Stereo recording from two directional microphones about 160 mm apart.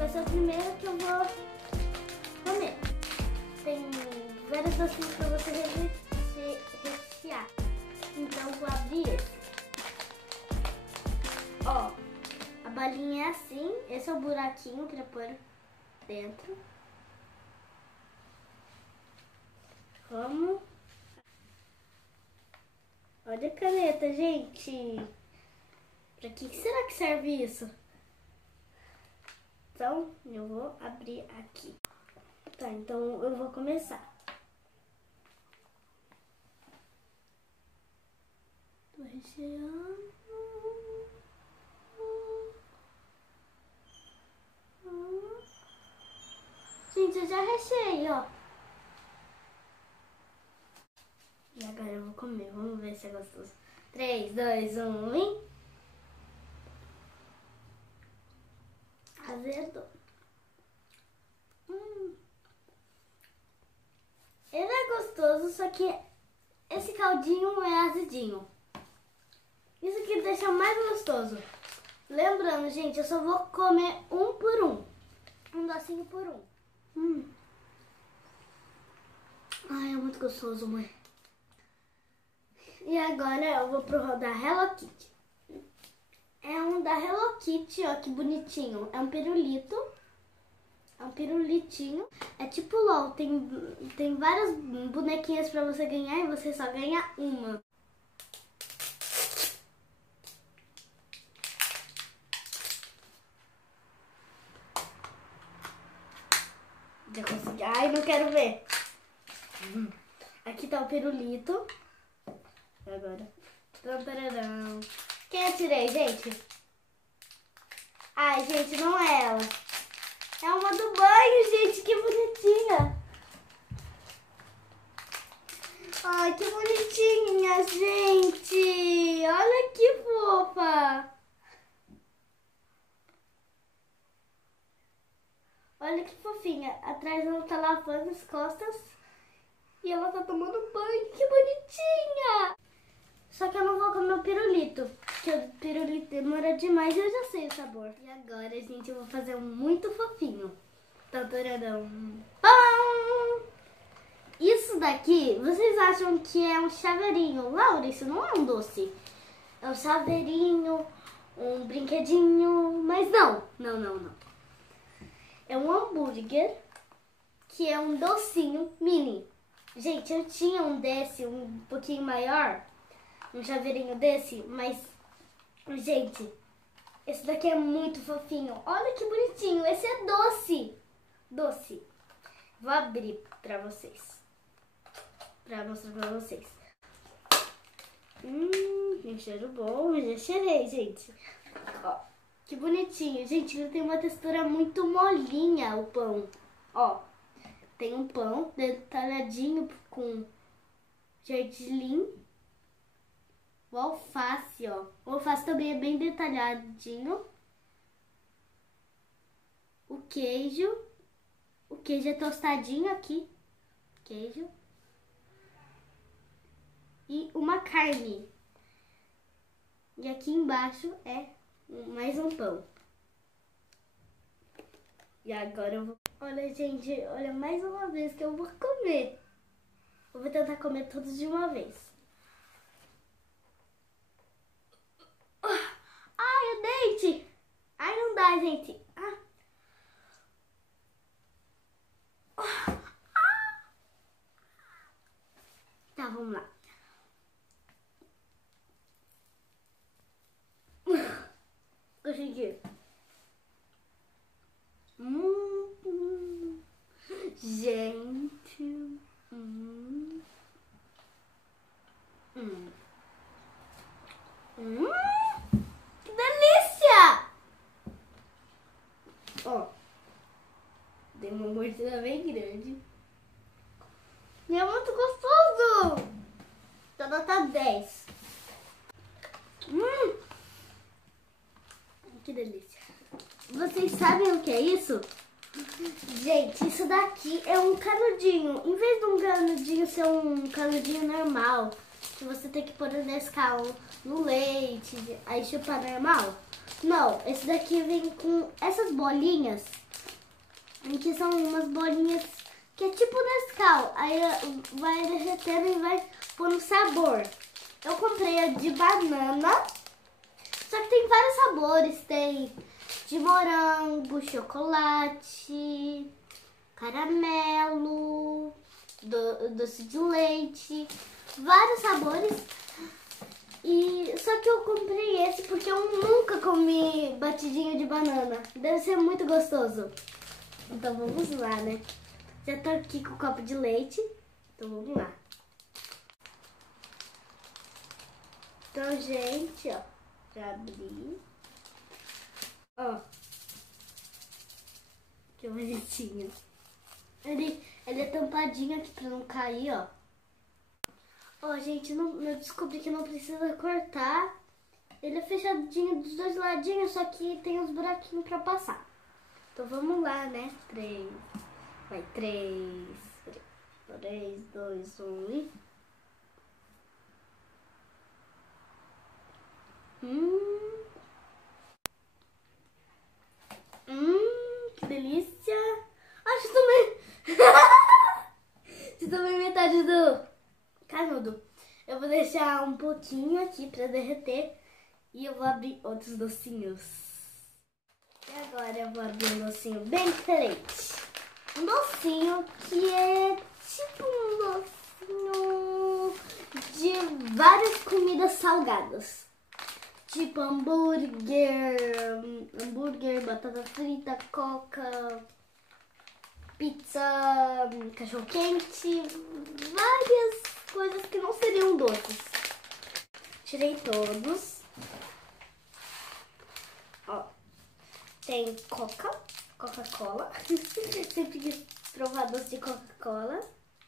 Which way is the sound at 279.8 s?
5° right (ahead or behind).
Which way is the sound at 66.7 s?
Centre (ahead or behind).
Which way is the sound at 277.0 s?
Centre (ahead or behind).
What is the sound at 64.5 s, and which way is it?
A child's voice, centre (ahead or behind).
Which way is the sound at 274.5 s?
5° right (ahead or behind).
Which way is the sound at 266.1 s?
5° right (ahead or behind).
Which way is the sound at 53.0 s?
10° right (ahead or behind).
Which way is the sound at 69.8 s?
5° right (ahead or behind).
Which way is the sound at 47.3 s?
10° right (ahead or behind).